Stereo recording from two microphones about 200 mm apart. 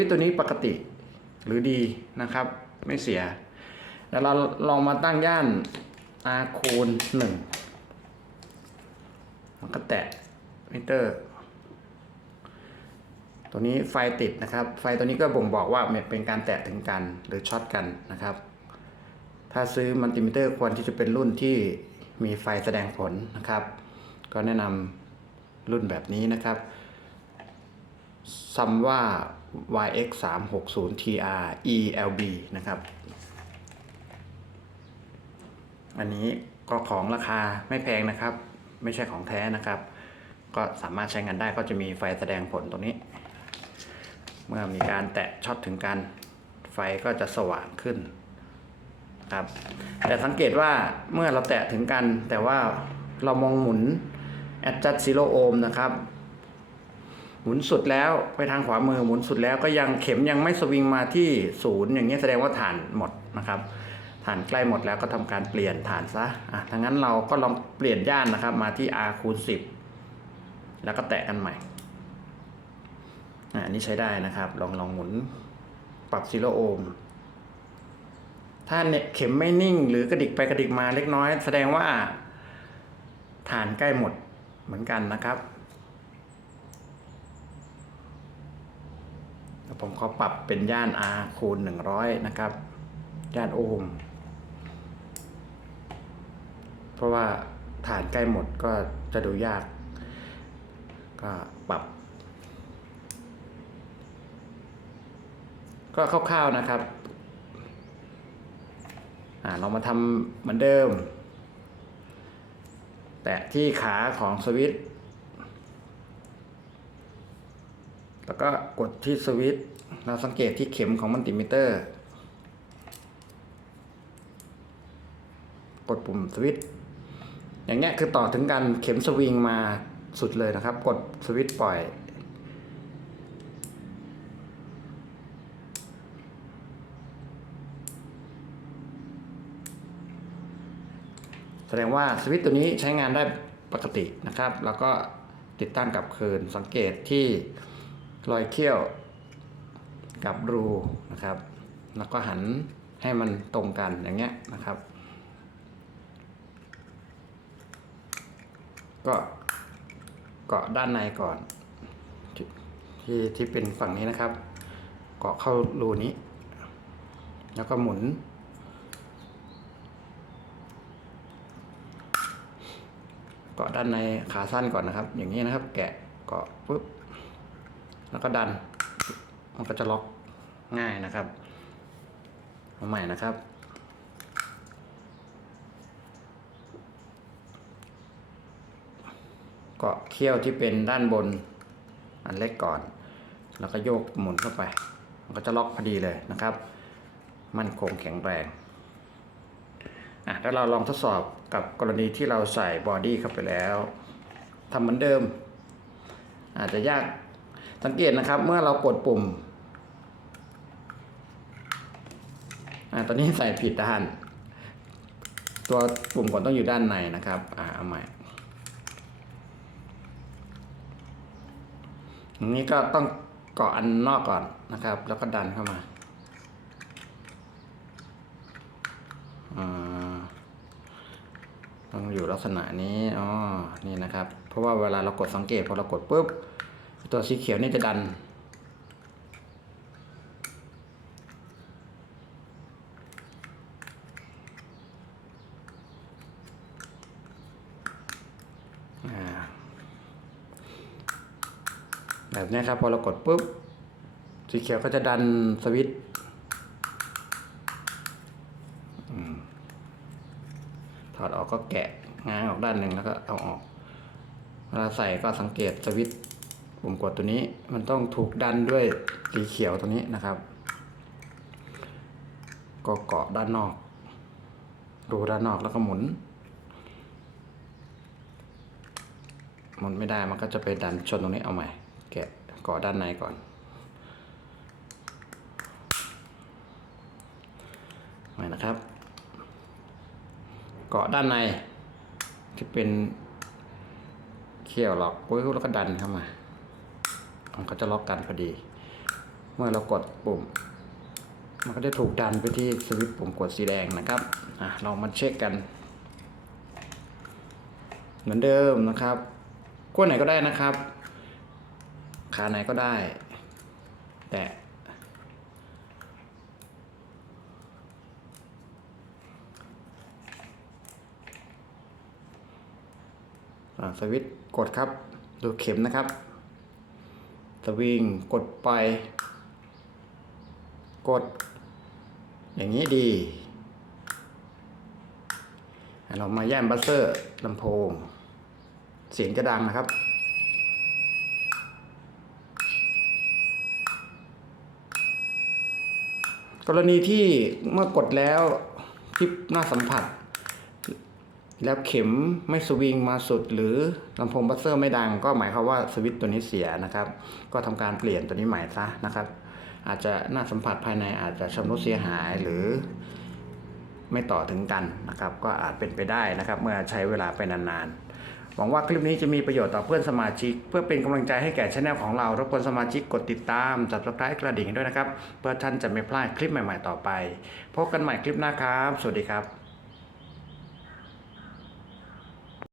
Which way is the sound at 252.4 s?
25° right (ahead or behind).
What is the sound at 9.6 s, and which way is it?
Speech, 15° right (ahead or behind).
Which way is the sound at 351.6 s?
25° right (ahead or behind).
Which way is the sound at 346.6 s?
20° right (ahead or behind).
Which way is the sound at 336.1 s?
20° right (ahead or behind).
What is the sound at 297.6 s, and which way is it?
Speech, 25° right (ahead or behind).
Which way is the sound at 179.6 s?
25° right (ahead or behind).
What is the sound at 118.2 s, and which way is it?
Speech, 15° right (ahead or behind).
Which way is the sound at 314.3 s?
25° right (ahead or behind).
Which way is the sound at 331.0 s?
20° right (ahead or behind).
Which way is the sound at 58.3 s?
10° right (ahead or behind).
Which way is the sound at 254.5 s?
20° right (ahead or behind).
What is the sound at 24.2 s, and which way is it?
Speech, 25° right (ahead or behind).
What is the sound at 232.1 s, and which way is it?
Speech, 25° right (ahead or behind).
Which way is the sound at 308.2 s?
25° right (ahead or behind).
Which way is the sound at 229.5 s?
30° right (ahead or behind).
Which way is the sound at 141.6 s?
20° right (ahead or behind).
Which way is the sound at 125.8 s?
20° right (ahead or behind).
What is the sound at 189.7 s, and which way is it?
Speech, 20° right (ahead or behind).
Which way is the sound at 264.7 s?
25° right (ahead or behind).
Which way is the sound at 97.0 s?
20° right (ahead or behind).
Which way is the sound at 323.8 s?
25° right (ahead or behind).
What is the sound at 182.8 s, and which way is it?
Speech, 20° right (ahead or behind).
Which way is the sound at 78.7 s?
15° right (ahead or behind).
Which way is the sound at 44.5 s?
5° right (ahead or behind).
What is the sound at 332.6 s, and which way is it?
Speech, 20° right (ahead or behind).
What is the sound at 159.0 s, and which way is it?
Speech, 25° right (ahead or behind).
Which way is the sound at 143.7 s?
25° right (ahead or behind).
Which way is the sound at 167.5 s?
25° right (ahead or behind).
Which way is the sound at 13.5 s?
15° right (ahead or behind).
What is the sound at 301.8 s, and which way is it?
Speech, 25° right (ahead or behind).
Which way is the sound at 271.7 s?
30° right (ahead or behind).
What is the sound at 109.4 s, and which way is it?
Speech, 20° right (ahead or behind).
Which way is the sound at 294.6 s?
25° right (ahead or behind).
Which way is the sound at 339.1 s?
20° right (ahead or behind).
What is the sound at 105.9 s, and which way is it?
Speech, 25° right (ahead or behind).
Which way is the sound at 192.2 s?
15° right (ahead or behind).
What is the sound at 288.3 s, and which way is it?
Speech, 25° right (ahead or behind).